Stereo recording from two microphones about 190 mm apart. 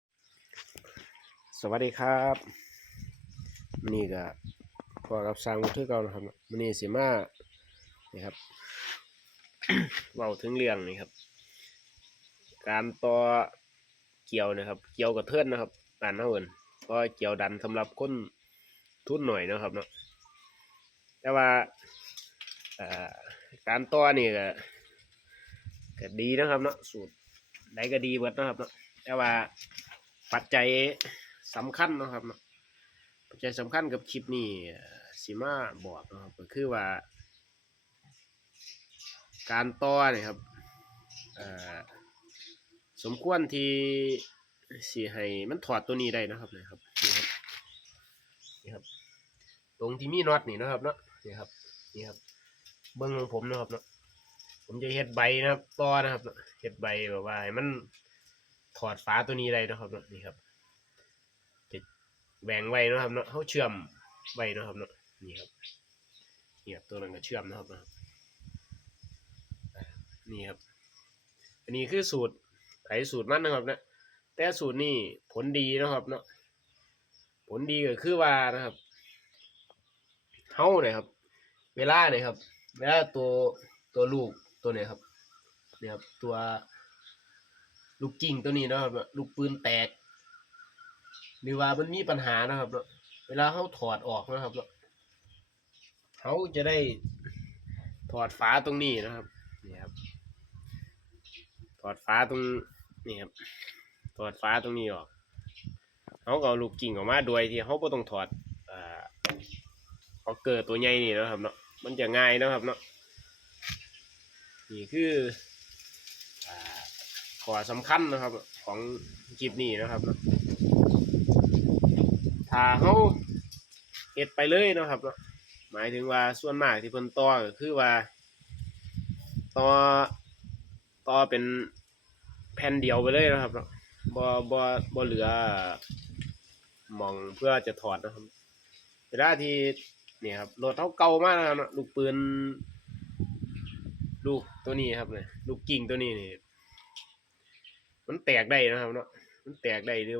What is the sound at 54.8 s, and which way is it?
Speech, 5° left (ahead or behind).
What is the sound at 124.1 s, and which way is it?
Speech, 5° left (ahead or behind).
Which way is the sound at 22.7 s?
10° right (ahead or behind).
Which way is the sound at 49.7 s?
10° left (ahead or behind).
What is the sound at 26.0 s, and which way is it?
Speech, 15° right (ahead or behind).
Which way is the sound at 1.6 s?
20° right (ahead or behind).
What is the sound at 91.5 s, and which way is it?
Speech, 15° left (ahead or behind).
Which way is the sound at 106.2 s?
5° left (ahead or behind).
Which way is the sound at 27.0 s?
10° left (ahead or behind).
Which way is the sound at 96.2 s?
20° left (ahead or behind).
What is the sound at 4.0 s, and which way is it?
Speech, 30° right (ahead or behind).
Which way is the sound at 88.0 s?
10° left (ahead or behind).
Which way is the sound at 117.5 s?
5° left (ahead or behind).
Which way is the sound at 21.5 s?
5° right (ahead or behind).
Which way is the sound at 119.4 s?
5° left (ahead or behind).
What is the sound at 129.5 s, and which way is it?
Speech, 15° left (ahead or behind).